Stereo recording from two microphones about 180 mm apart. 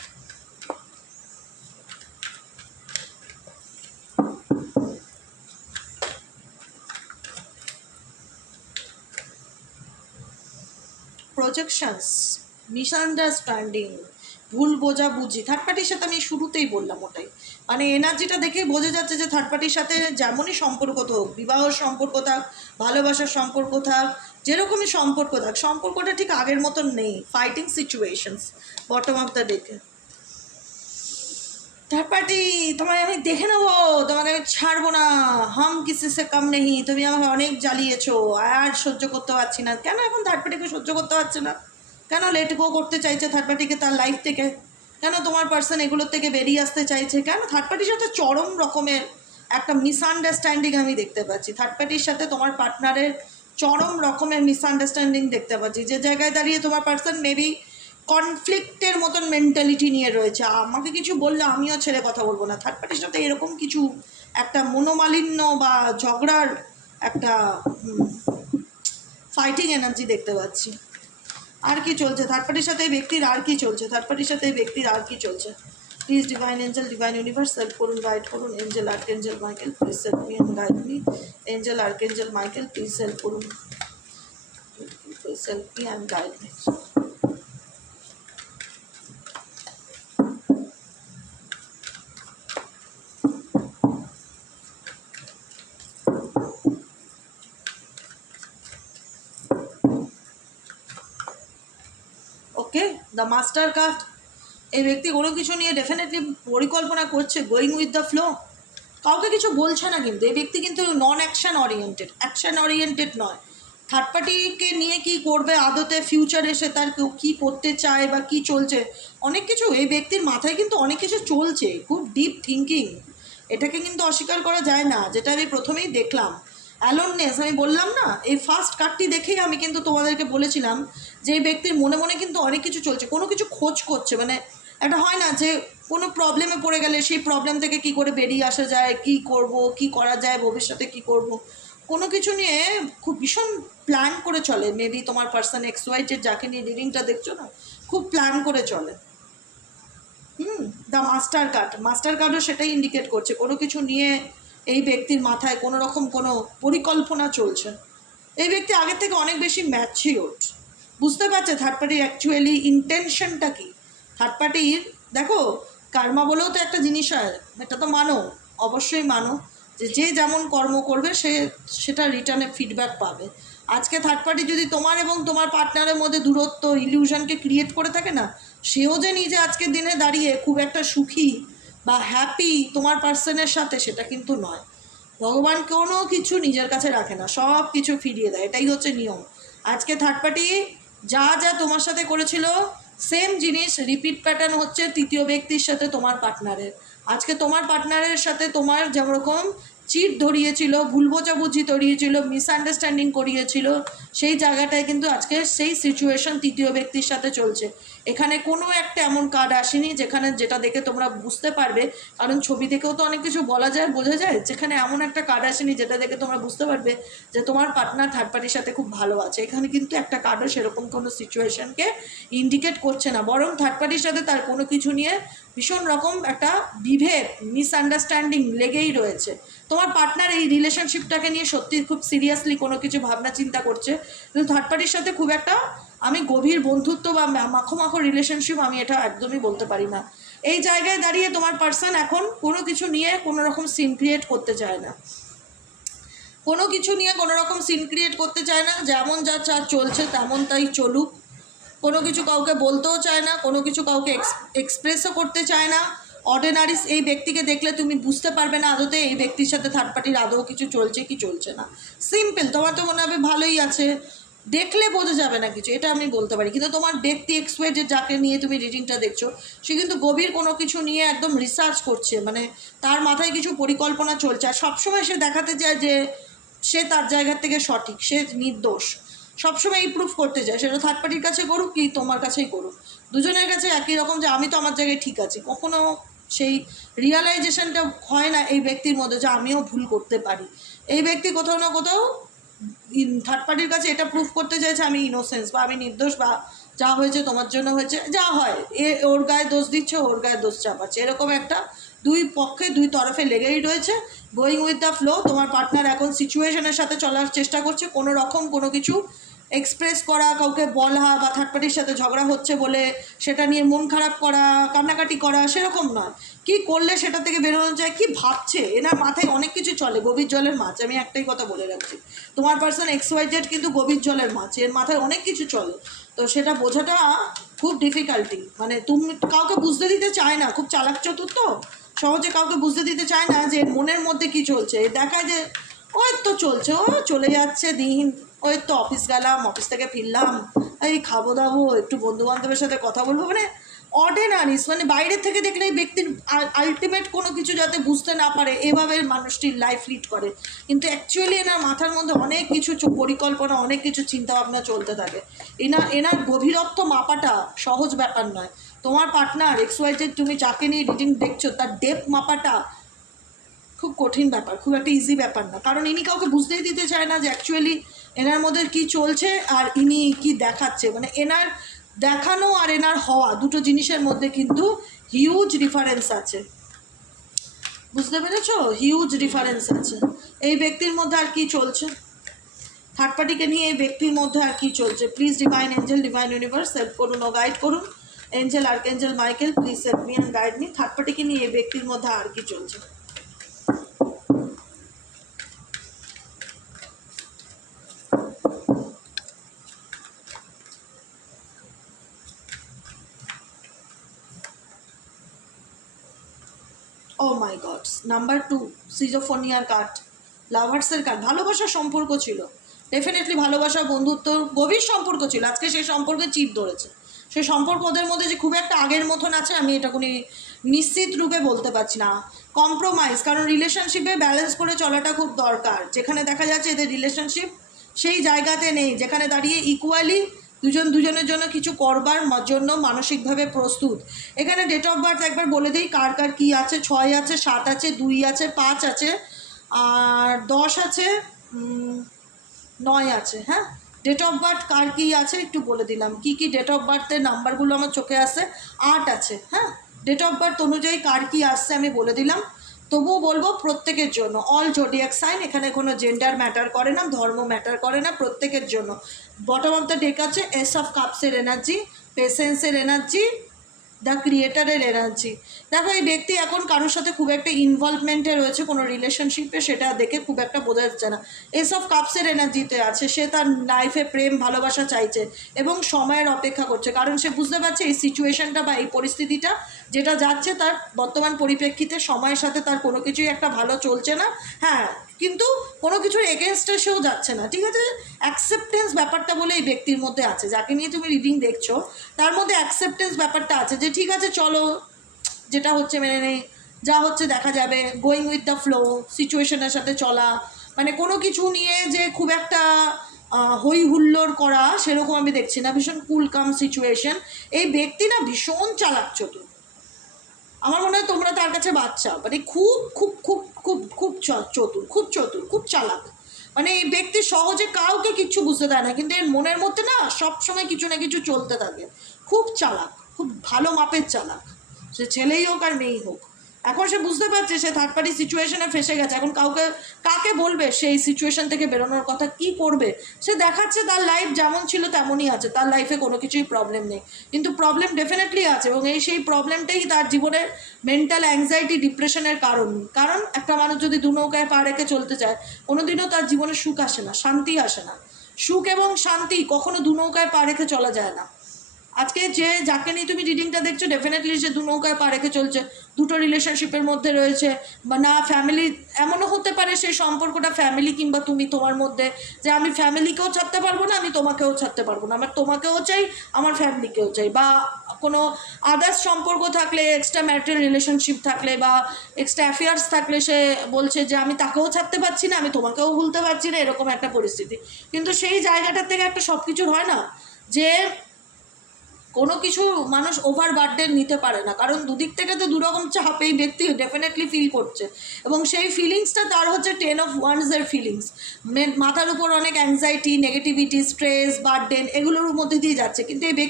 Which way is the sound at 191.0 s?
55° right (ahead or behind).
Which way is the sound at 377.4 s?
55° right (ahead or behind).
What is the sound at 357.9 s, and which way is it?
A woman's voice, 55° right (ahead or behind).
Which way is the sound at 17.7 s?
55° right (ahead or behind).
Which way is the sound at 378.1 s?
50° right (ahead or behind).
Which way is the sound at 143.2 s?
55° right (ahead or behind).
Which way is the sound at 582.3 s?
50° right (ahead or behind).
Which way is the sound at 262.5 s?
55° right (ahead or behind).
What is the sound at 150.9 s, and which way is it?
A woman's voice, 55° right (ahead or behind).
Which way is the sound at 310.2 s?
55° right (ahead or behind).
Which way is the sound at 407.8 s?
50° right (ahead or behind).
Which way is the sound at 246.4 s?
55° right (ahead or behind).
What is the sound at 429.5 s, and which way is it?
A man's voice, 55° right (ahead or behind).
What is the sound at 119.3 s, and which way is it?
A woman's voice, 55° right (ahead or behind).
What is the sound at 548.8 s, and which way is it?
Speech, 55° right (ahead or behind).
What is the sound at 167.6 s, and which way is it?
A man's voice, 55° right (ahead or behind).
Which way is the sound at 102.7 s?
55° right (ahead or behind).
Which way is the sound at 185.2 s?
55° right (ahead or behind).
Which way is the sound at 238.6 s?
55° right (ahead or behind).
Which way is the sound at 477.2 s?
55° right (ahead or behind).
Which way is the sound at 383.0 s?
50° right (ahead or behind).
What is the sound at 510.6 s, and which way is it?
Speech, 50° right (ahead or behind).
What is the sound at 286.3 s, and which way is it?
A woman's voice, 55° right (ahead or behind).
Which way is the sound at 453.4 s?
50° right (ahead or behind).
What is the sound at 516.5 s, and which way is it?
A man's voice, 55° right (ahead or behind).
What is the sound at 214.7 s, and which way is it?
A woman's voice, 55° right (ahead or behind).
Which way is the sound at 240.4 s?
55° right (ahead or behind).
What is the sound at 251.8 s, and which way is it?
A woman's voice, 60° right (ahead or behind).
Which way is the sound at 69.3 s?
55° right (ahead or behind).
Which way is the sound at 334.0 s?
50° right (ahead or behind).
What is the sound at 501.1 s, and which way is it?
Speech, 50° right (ahead or behind).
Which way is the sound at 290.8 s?
55° right (ahead or behind).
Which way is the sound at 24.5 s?
60° right (ahead or behind).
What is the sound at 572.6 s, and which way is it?
A woman's voice, 55° right (ahead or behind).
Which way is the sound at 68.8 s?
60° right (ahead or behind).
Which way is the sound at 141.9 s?
55° right (ahead or behind).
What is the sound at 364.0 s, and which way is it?
A woman's voice, 55° right (ahead or behind).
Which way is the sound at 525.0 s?
50° right (ahead or behind).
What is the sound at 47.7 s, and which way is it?
A woman's voice, 55° right (ahead or behind).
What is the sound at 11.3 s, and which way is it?
A woman's voice, 55° right (ahead or behind).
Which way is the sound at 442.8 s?
50° right (ahead or behind).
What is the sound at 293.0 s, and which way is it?
A woman's voice, 55° right (ahead or behind).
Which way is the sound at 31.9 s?
55° right (ahead or behind).